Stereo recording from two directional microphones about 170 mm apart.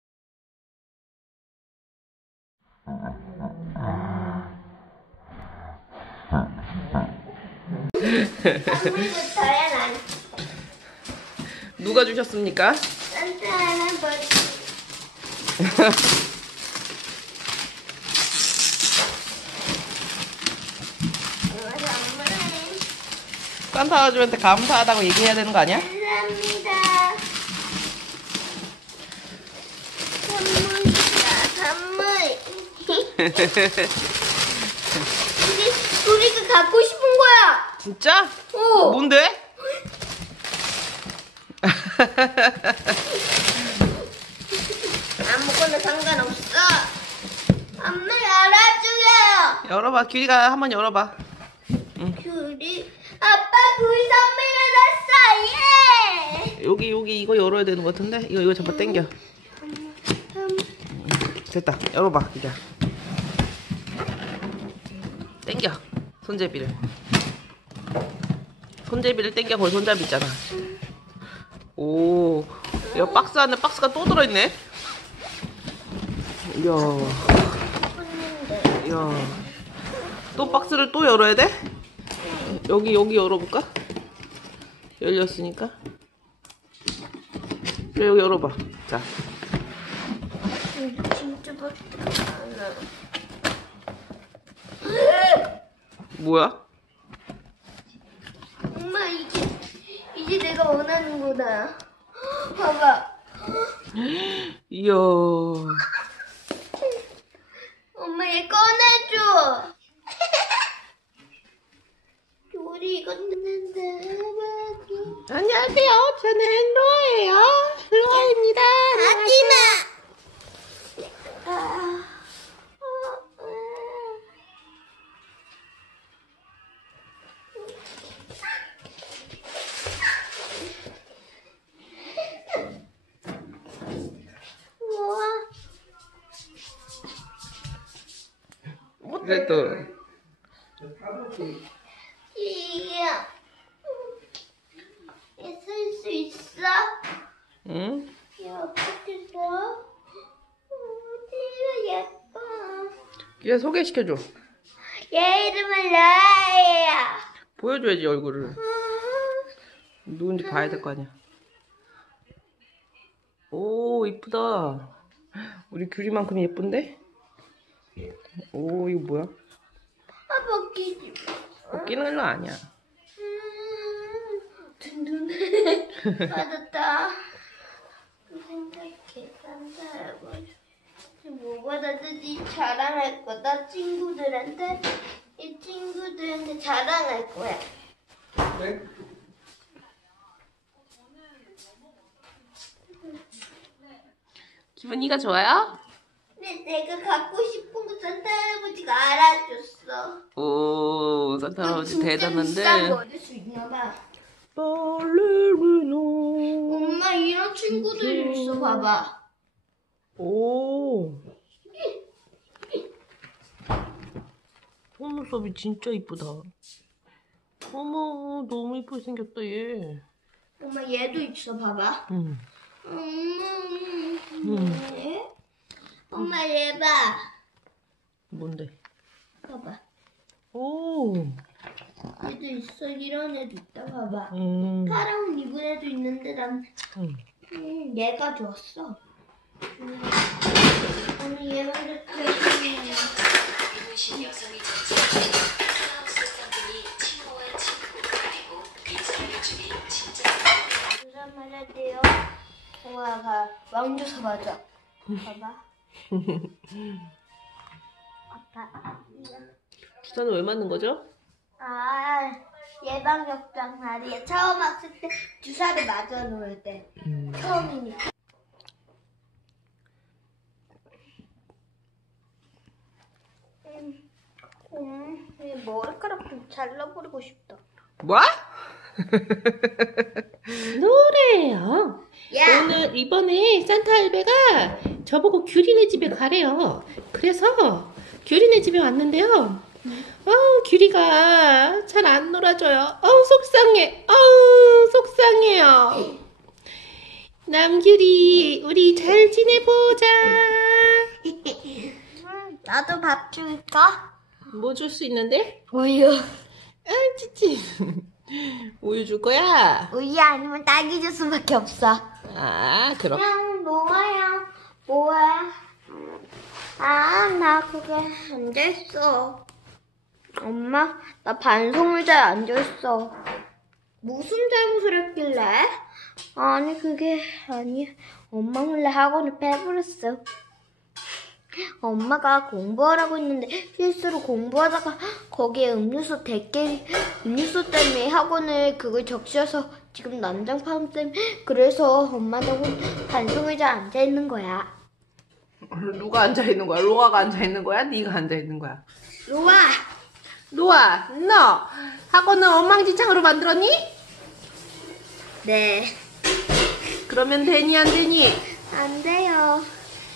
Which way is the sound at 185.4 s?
5° right (ahead or behind).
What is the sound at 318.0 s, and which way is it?
A woman's voice, 65° right (ahead or behind).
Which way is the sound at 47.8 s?
15° right (ahead or behind).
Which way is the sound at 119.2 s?
75° right (ahead or behind).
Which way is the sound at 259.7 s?
55° left (ahead or behind).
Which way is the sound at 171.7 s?
10° right (ahead or behind).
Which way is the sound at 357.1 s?
15° left (ahead or behind).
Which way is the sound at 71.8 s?
Centre (ahead or behind).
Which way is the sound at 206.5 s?
40° right (ahead or behind).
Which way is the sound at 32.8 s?
5° right (ahead or behind).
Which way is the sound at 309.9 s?
15° right (ahead or behind).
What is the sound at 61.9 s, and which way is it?
Speech, 20° left (ahead or behind).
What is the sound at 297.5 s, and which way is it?
A woman's voice, 45° right (ahead or behind).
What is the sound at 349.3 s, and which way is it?
A woman's voice, 50° right (ahead or behind).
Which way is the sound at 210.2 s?
15° right (ahead or behind).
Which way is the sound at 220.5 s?
55° right (ahead or behind).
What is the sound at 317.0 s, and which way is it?
A child's voice, 20° right (ahead or behind).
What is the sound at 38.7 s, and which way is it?
Speech, 5° right (ahead or behind).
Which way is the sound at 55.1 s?
Centre (ahead or behind).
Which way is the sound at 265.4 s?
10° left (ahead or behind).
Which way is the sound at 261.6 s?
10° right (ahead or behind).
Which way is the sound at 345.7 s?
15° left (ahead or behind).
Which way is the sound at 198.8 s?
15° right (ahead or behind).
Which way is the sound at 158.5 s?
10° left (ahead or behind).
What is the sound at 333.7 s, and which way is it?
Speech, 15° left (ahead or behind).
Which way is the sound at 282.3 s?
55° right (ahead or behind).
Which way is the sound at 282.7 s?
35° right (ahead or behind).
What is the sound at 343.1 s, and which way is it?
Speech, 5° left (ahead or behind).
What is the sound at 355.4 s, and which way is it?
Speech, 55° right (ahead or behind).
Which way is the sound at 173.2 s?
Centre (ahead or behind).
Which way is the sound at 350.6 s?
20° left (ahead or behind).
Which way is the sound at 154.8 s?
10° left (ahead or behind).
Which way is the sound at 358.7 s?
50° right (ahead or behind).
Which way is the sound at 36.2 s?
10° right (ahead or behind).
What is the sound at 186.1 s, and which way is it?
A child's voice, 10° right (ahead or behind).